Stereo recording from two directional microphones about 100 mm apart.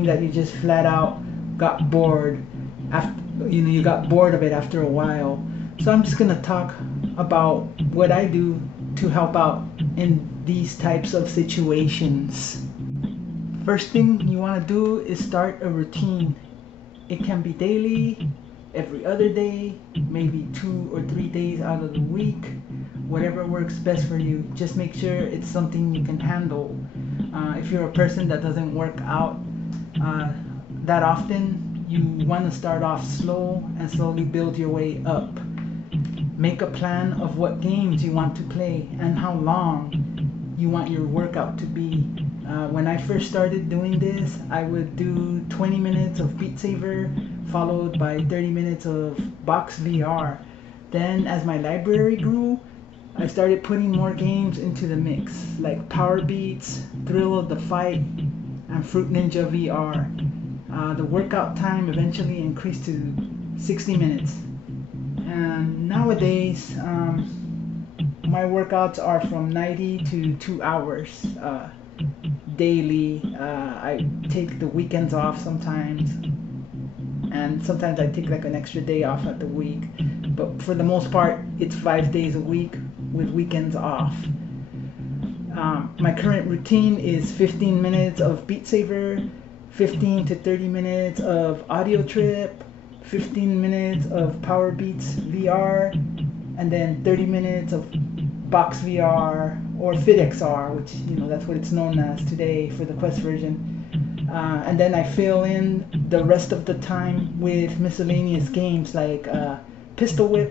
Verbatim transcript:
that you just flat out got bored after, you know, you got bored of it after a while. So I'm just gonna talk about what I do to help out in these types of situations. First thing you want to do is start a routine. It can be daily, every other day, maybe two or three days out of the week, whatever works best for you. Just make sure it's something you can handle. Uh, if you're a person that doesn't work out uh, that often, you want to start off slow and slowly build your way up. Make a plan of what games you want to play and how long you want your workout to be. Uh, when I first started doing this, I would do twenty minutes of Beat Saber followed by thirty minutes of Box V R. Then as my library grew, I started putting more games into the mix, like Power Beats, Thrill of the Fight, and Fruit Ninja V R. Uh, the workout time eventually increased to sixty minutes. And nowadays, um, my workouts are from ninety to two hours uh, daily. Uh, I take the weekends off sometimes, and sometimes I take like an extra day off at the week. But for the most part, it's five days a week with weekends off. Um, my current routine is fifteen minutes of Beat Saber, fifteen to thirty minutes of Audio Trip, fifteen minutes of Power Beats V R, and then thirty minutes of Box V R or FitXR, which, you know, that's what it's known as today for the Quest version. Uh, and then I fill in the rest of the time with miscellaneous games like uh, Pistol Whip,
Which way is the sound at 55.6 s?
15° left (ahead or behind).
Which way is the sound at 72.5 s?
15° left (ahead or behind).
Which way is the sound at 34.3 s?
15° left (ahead or behind).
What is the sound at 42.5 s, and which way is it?
Speech, 15° left (ahead or behind).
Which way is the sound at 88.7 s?
15° left (ahead or behind).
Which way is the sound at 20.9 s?
15° left (ahead or behind).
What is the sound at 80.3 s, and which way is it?
Speech, 15° left (ahead or behind).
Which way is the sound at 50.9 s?
10° left (ahead or behind).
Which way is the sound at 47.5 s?
15° left (ahead or behind).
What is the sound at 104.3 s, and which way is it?
Speech, 10° left (ahead or behind).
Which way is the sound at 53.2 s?
15° left (ahead or behind).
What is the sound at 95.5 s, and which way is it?
Speech, 15° left (ahead or behind).